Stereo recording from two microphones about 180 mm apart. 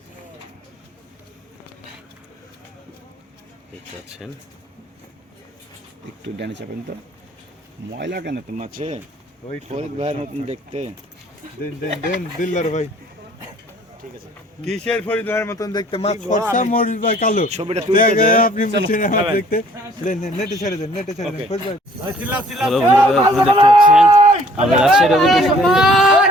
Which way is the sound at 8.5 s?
40° right (ahead or behind).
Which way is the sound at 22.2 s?
5° right (ahead or behind).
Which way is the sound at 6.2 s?
75° right (ahead or behind).